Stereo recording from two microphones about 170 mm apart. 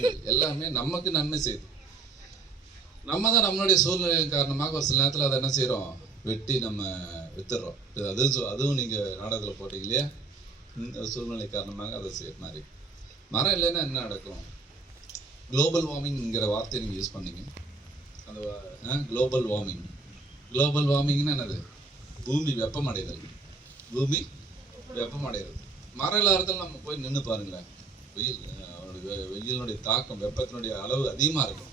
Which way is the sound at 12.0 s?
20° left (ahead or behind).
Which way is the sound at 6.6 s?
10° left (ahead or behind).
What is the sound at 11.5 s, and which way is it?
A man's voice, 10° left (ahead or behind).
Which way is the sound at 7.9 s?
45° left (ahead or behind).